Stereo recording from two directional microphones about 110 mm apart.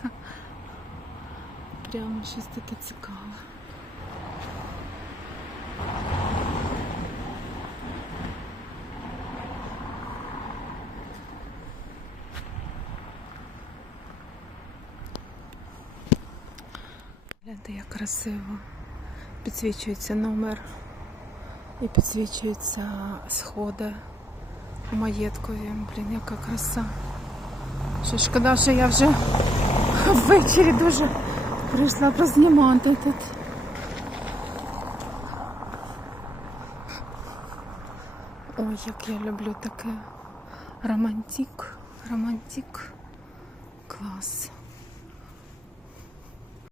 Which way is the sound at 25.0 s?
5° right (ahead or behind).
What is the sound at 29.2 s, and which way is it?
Speech, 60° left (ahead or behind).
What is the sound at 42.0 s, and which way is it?
Speech, centre (ahead or behind).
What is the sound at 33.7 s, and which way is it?
Vehicle, 5° right (ahead or behind).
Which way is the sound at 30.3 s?
15° right (ahead or behind).